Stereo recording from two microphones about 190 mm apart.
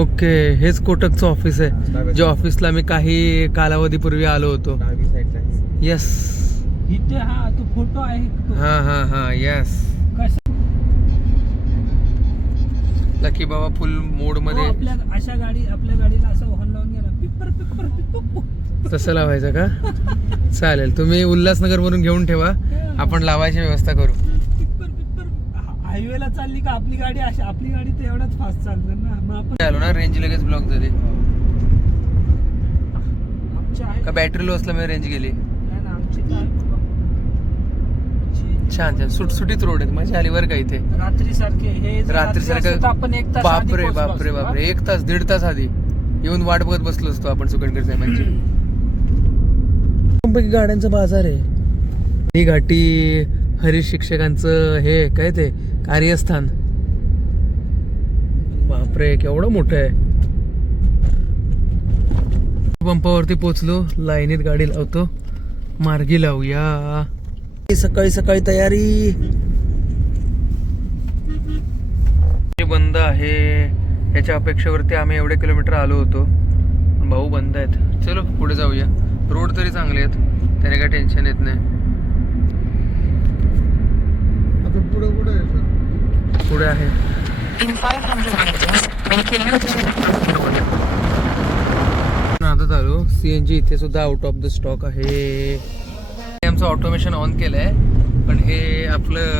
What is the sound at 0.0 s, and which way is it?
Speech, centre (ahead or behind).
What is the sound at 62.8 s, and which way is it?
Speech, 5° right (ahead or behind).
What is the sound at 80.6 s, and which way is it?
Speech, 20° right (ahead or behind).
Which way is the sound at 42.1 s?
15° right (ahead or behind).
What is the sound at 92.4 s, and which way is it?
Speech, 10° right (ahead or behind).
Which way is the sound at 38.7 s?
15° right (ahead or behind).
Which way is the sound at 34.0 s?
10° right (ahead or behind).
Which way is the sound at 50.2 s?
20° right (ahead or behind).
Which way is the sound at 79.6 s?
15° right (ahead or behind).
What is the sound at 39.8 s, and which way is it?
Speech, 25° right (ahead or behind).